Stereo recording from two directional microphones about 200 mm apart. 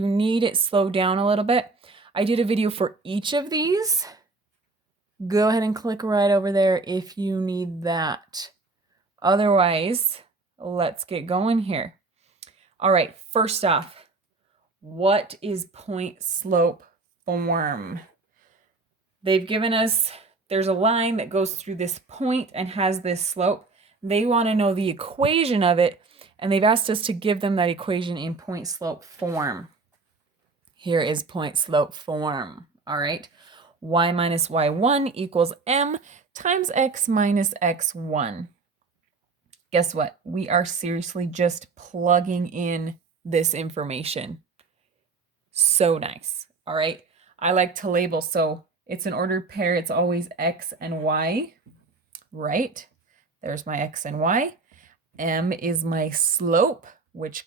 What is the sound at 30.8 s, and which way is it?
Speech, 25° right (ahead or behind).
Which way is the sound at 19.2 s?
25° right (ahead or behind).